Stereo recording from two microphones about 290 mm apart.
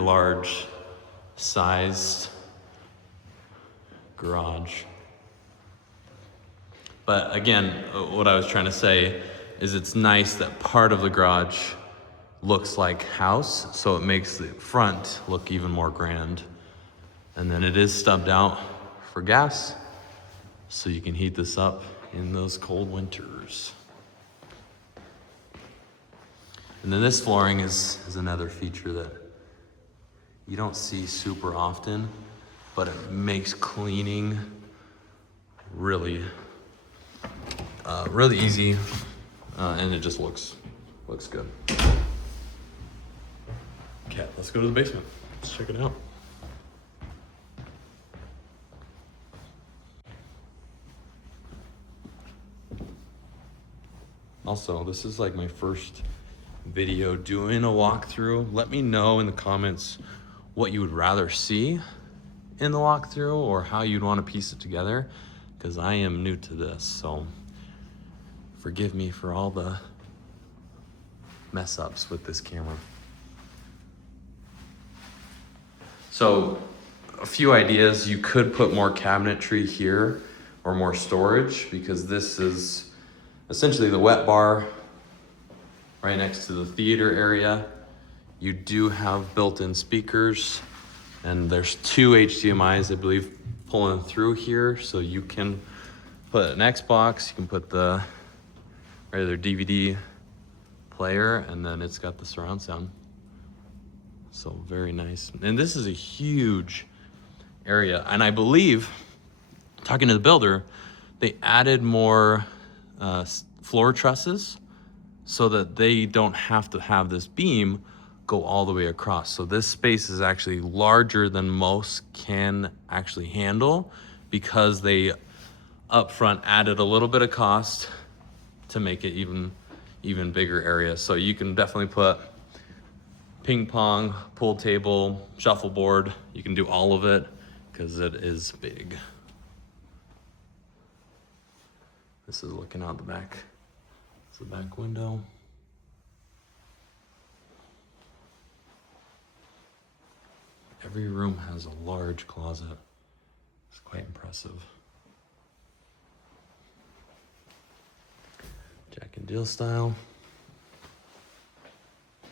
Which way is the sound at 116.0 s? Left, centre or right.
Left.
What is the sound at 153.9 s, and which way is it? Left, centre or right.
Speech, left.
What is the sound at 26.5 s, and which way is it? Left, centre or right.
Speech, left.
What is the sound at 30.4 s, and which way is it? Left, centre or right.
Speech, centre.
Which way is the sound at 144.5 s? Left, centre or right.
Centre.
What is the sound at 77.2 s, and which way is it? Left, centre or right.
Speech, centre.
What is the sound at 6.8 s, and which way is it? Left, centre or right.
A man's voice, centre.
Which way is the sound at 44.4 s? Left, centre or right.
Left.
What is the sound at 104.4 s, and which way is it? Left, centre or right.
Speech, left.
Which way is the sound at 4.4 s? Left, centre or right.
Left.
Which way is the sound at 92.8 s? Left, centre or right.
Left.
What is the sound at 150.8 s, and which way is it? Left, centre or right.
Speech, centre.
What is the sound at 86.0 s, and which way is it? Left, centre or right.
Speech, centre.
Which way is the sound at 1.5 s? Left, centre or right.
Left.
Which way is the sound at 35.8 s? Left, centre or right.
Centre.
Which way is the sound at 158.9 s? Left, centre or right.
Centre.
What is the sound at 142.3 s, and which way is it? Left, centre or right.
Speech, centre.